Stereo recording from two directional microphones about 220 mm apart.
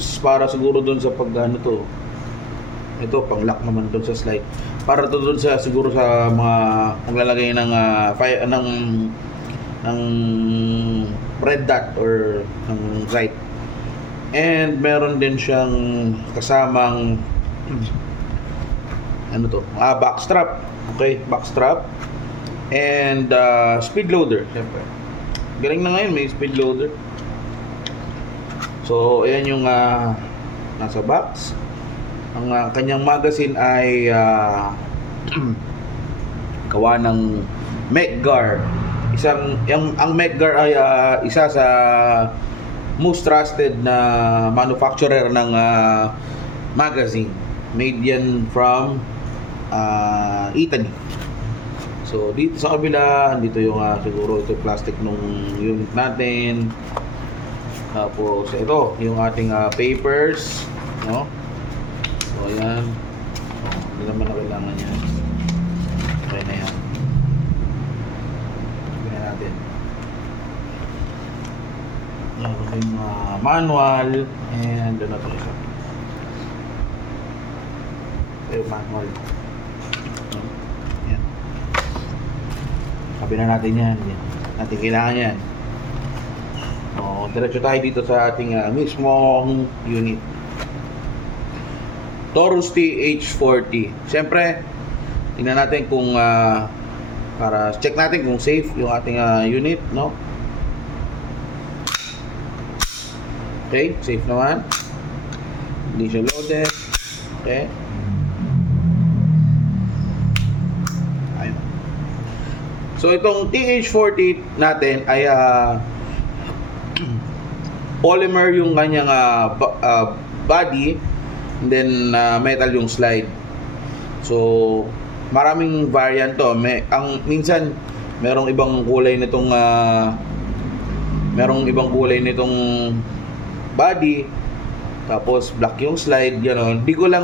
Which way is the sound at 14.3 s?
40° left (ahead or behind).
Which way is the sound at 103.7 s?
45° left (ahead or behind).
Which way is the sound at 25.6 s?
40° left (ahead or behind).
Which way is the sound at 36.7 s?
40° left (ahead or behind).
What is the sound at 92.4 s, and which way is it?
A man's voice, 40° left (ahead or behind).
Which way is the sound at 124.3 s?
40° left (ahead or behind).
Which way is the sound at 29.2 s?
40° left (ahead or behind).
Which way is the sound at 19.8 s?
35° left (ahead or behind).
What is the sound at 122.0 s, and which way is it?
A man's voice, 40° left (ahead or behind).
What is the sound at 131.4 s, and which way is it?
A man's voice, 40° left (ahead or behind).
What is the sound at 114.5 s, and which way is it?
A man's voice, 40° left (ahead or behind).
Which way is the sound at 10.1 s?
40° left (ahead or behind).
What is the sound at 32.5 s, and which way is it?
A man's voice, 40° left (ahead or behind).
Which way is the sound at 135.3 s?
40° left (ahead or behind).